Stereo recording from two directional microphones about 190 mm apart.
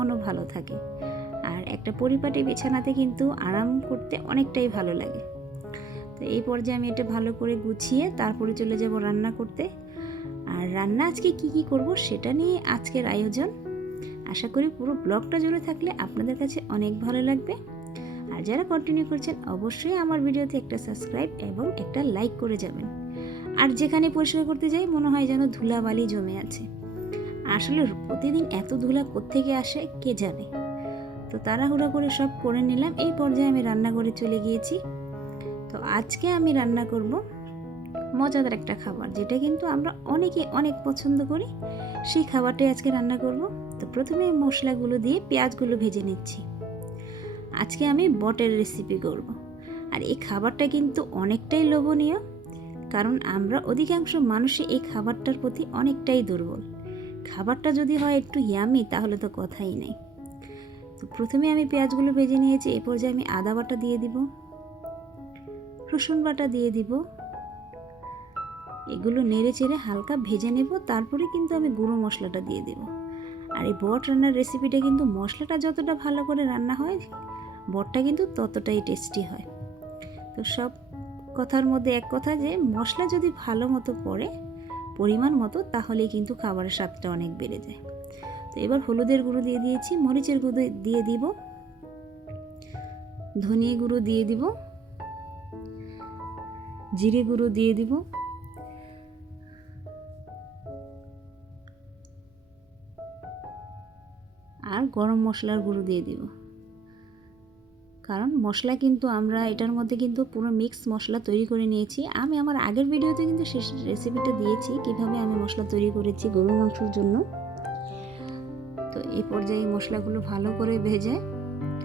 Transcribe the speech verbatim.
মনও ভালো থাকে। আর একটা পরিপাটি বিছানাতে কিন্তু আরাম করতে অনেকটাই ভালো লাগে। তো এই পর্যায়ে আমি এটা ভালো করে গুছিয়ে তারপরে চলে যাব রান্না করতে। আর রান্না আজকে কি কি করব সেটা নিয়ে আজকের আয়োজন। আশা করি পুরো ব্লগটা জুড়ে থাকলে আপনাদের কাছে অনেক ভালো লাগবে। আর যারা কন্টিনিউ করছেন অবশ্যই আমার ভিডিওতে একটা সাবস্ক্রাইব এবং একটা লাইক করে যাবেন। আর যেখানে পরিষ্কার করতে যাই মনে হয় যেন ধুলাবালি জমে আছে। আসলে প্রতিদিন এত ধুলা কোত্থেকে আসে কে জানে। তো তাড়াহুড়া করে সব করে নিলাম। এই পর্যায়ে আমি রান্নাঘরে চলে গিয়েছি। তো আজকে আমি রান্না করব মজাদার একটা খাবার, যেটা কিন্তু আমরা অনেকে অনেক পছন্দ করি। সেই খাবারটাই আজকে রান্না করব। তো প্রথমে মশলাগুলো দিয়ে পেঁয়াজগুলো ভেজে নিচ্ছি। আজকে আমি বটের রেসিপি করব। আর এই খাবারটা কিন্তু অনেকটাই লোভনীয়, কারণ আমরা অধিকাংশ মানুষই এই খাবারটার প্রতি অনেকটাই দুর্বল। খাবারটা যদি হয় একটু ইয়ামি তাহলে তো কথাই নেই। তো প্রথমে আমি পেঁয়াজগুলো ভেজে নিয়েছি। এ পর্যায়ে আমি আদা বাটা দিয়ে দিব, রসুন বাটা দিয়ে দিব। এগুলো নেড়ে চেড়ে হালকা ভেজে নেব। তারপরে কিন্তু আমি গুঁড়ো মশলাটা দিয়ে দেব। আর এই বট রান্নার রেসিপিটা কিন্তু মশলাটা যতটা ভালো করে রান্না হয় বটটা কিন্তু ততটাই টেস্টি হয়। তো সব কথার মধ্যে এক কথা যে মশলা যদি ভালো মতো পড়ে পরিমাণ মতো তাহলেই কিন্তু খাবারের স্বাদটা অনেক বেড়ে যায়। তো এবার হলুদের গুঁড়ো দিয়ে দিয়েছি, মরিচের গুঁড়ো দিয়ে দিব, ধনিয়া গুঁড়ো দিয়ে দিব, জিরে গুঁড়ো দিয়ে দিব, আর গরম মশলার গুঁড়ো দিয়ে দিব। কারণ মশলা কিন্তু আমরা এটার মধ্যে কিন্তু পুরো মিক্স মশলা তৈরি করে নিয়েছি। আমি আমার আগের ভিডিওতে কিন্তু শেষ রেসিপিটা দিয়েছি কিভাবে আমি মশলা তৈরি করেছি গরুর মাংসের জন্য। তো এই পর্যায়ে মশলাগুলো ভালো করে ভেজে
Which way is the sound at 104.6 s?
25° right (ahead or behind).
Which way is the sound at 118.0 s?
30° right (ahead or behind).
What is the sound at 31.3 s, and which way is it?
Speech, 25° right (ahead or behind).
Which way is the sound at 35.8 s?
20° right (ahead or behind).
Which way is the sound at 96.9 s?
30° right (ahead or behind).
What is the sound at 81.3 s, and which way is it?
Speech, 25° right (ahead or behind).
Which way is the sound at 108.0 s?
25° right (ahead or behind).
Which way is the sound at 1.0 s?
20° right (ahead or behind).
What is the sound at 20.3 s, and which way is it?
Speech, 20° right (ahead or behind).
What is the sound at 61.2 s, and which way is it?
A woman's voice, 20° right (ahead or behind).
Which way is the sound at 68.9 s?
20° right (ahead or behind).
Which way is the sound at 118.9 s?
15° right (ahead or behind).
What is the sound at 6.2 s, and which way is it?
Speech, 20° right (ahead or behind).